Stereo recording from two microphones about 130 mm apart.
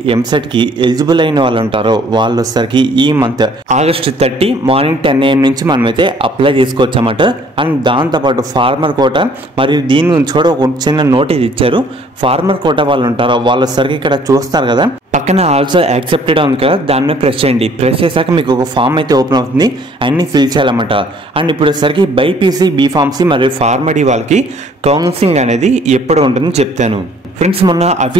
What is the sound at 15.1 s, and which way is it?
A man's voice, 55° right (ahead or behind).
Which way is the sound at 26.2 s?
50° right (ahead or behind).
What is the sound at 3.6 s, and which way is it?
A man's voice, 65° right (ahead or behind).